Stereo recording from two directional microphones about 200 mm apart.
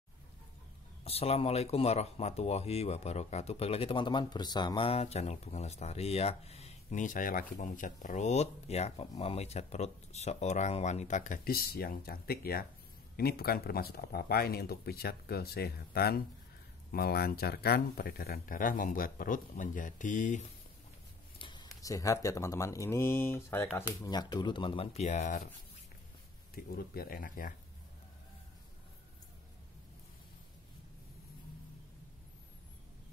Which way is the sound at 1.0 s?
30° left (ahead or behind).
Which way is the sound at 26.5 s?
50° left (ahead or behind).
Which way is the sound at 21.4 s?
25° left (ahead or behind).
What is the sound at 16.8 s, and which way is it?
Speech, 50° left (ahead or behind).